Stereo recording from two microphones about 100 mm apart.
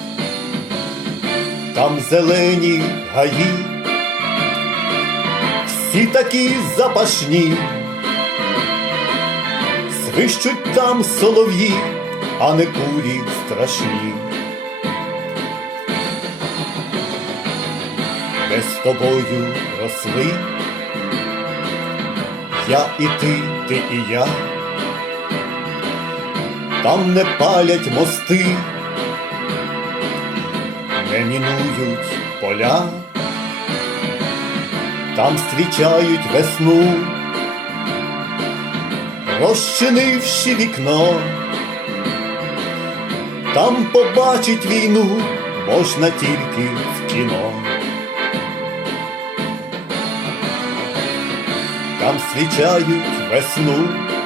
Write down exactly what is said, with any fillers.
Там зелені гаї, всі такі запашні, свищуть там солов'ї, а не курі страшні. Де з тобою росли я і ти, ти і я, там не палять мости, не мінують поля, там зустрічають весну, розчинивши вікно. Там побачить війну можна тільки в кіно. Там зустрічають весну,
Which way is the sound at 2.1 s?
40° right (ahead or behind).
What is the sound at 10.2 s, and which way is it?
Music, 35° right (ahead or behind).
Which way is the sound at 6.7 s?
40° right (ahead or behind).